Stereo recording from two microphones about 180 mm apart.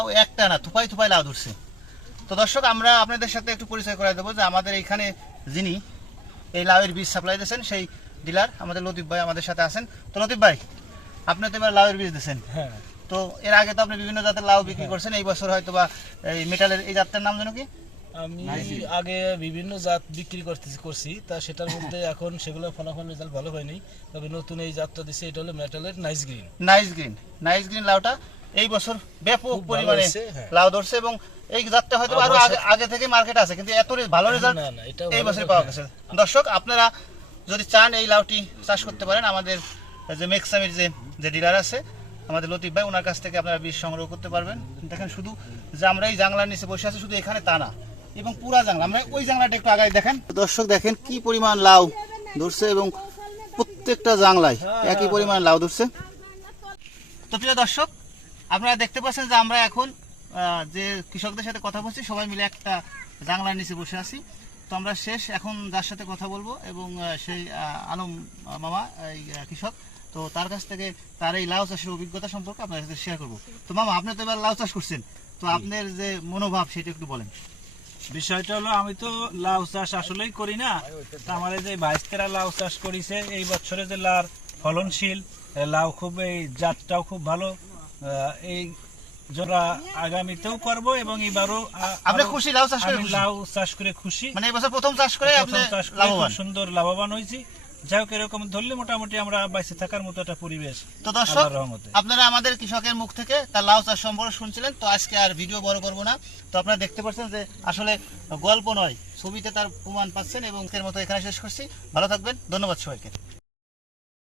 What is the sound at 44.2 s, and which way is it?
Speech, 10° right (ahead or behind).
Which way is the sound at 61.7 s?
10° left (ahead or behind).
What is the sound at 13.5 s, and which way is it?
Speech, 10° right (ahead or behind).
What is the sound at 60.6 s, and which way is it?
Speech, 5° right (ahead or behind).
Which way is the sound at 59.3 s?
15° left (ahead or behind).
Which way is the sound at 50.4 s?
15° left (ahead or behind).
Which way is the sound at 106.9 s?
5° left (ahead or behind).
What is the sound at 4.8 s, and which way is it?
Speech, 10° right (ahead or behind).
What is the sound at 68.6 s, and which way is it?
Speech, 10° left (ahead or behind).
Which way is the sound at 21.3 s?
25° left (ahead or behind).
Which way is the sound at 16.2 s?
5° right (ahead or behind).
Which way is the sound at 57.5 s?
5° left (ahead or behind).